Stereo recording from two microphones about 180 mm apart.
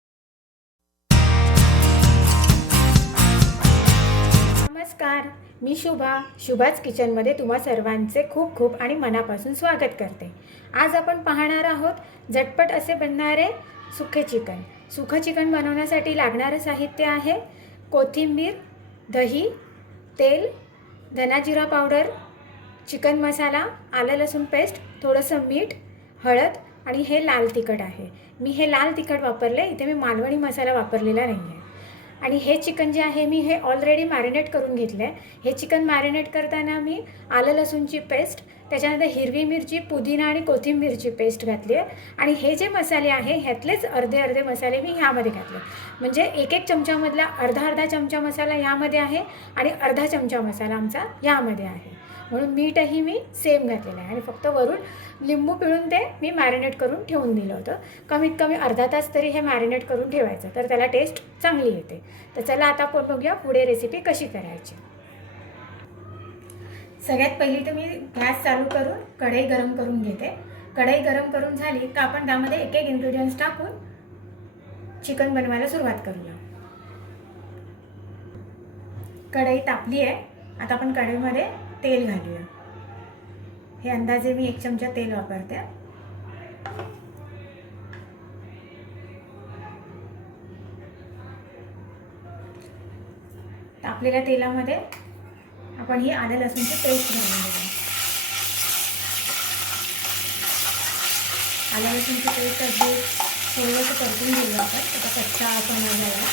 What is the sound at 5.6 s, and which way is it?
A woman's voice, 50° left (ahead or behind).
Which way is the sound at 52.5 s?
55° left (ahead or behind).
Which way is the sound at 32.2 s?
50° left (ahead or behind).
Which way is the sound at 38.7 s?
55° left (ahead or behind).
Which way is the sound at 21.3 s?
55° left (ahead or behind).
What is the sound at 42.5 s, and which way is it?
A woman's voice, 55° left (ahead or behind).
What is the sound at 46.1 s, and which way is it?
A woman's voice, 55° left (ahead or behind).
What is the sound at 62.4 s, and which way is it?
A woman's voice, 50° left (ahead or behind).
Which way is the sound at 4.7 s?
50° left (ahead or behind).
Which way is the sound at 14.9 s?
50° left (ahead or behind).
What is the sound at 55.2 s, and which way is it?
A woman's voice, 50° left (ahead or behind).